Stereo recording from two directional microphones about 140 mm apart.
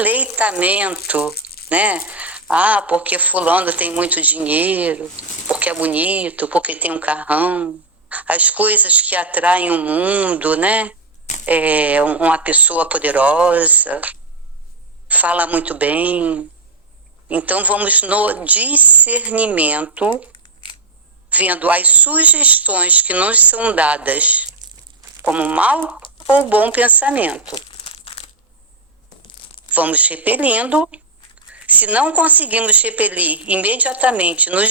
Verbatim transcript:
aleitamento, né? Ah, porque fulano tem muito dinheiro, porque é bonito, porque tem um carrão, as coisas que atraem o mundo, né? É uma pessoa poderosa, fala muito bem. Então vamos no discernimento, vendo as sugestões que nos são dadas como mau ou bom pensamento. Vamos repelindo. Se não conseguimos repelir imediatamente nos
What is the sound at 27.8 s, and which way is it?
Crumpling, 45° left (ahead or behind).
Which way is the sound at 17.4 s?
10° right (ahead or behind).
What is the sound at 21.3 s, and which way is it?
A woman's voice, 10° right (ahead or behind).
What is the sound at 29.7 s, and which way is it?
A woman's voice, 10° right (ahead or behind).